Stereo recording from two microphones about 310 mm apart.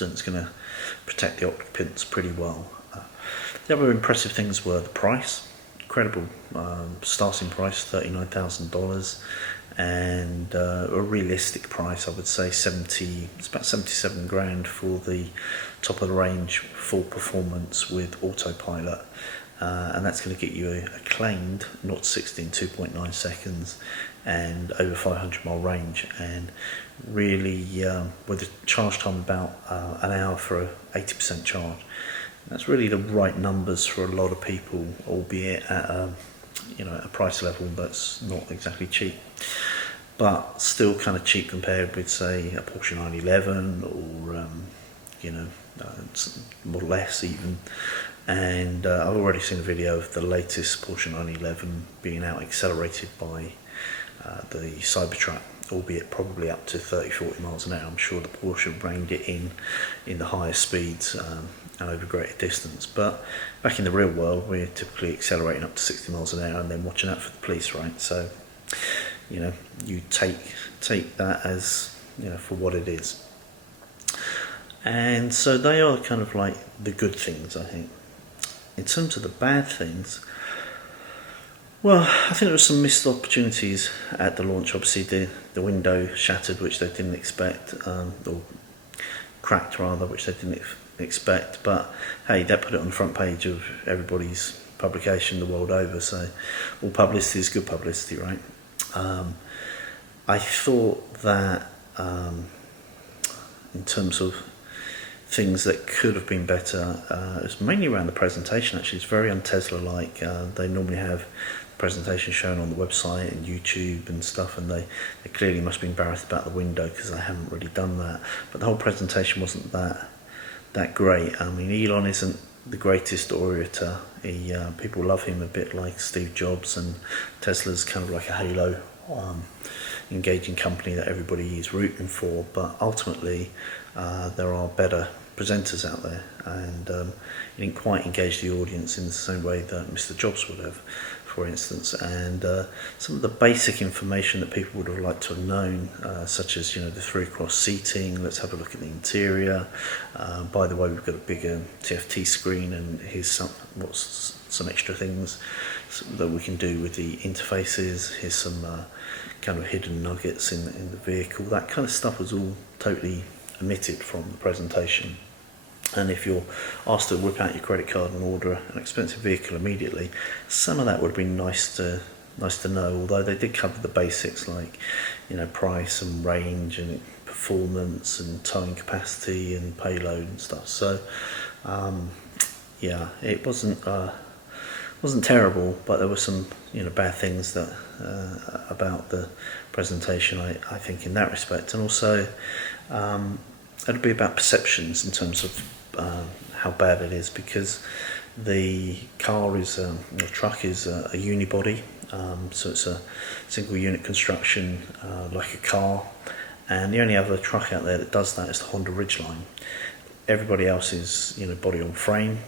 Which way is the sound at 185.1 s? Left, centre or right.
Centre.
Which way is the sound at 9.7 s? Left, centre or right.
Centre.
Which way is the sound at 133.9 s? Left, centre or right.
Centre.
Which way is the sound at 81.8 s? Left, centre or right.
Centre.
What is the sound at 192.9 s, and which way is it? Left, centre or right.
Speech, centre.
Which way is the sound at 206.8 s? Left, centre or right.
Centre.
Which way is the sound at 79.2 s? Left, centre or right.
Centre.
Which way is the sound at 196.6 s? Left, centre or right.
Centre.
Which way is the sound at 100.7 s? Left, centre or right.
Left.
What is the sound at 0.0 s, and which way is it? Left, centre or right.
Speech, centre.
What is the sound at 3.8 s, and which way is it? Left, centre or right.
Speech, centre.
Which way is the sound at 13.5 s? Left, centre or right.
Centre.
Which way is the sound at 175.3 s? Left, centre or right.
Centre.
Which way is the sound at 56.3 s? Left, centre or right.
Centre.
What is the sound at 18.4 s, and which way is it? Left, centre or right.
Speech, left.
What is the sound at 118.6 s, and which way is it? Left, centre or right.
Speech, centre.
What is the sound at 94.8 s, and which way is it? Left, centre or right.
Speech, centre.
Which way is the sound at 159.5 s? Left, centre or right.
Centre.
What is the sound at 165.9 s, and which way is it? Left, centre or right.
Speech, centre.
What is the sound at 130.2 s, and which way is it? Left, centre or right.
Speech, centre.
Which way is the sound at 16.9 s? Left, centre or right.
Left.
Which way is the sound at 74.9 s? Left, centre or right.
Centre.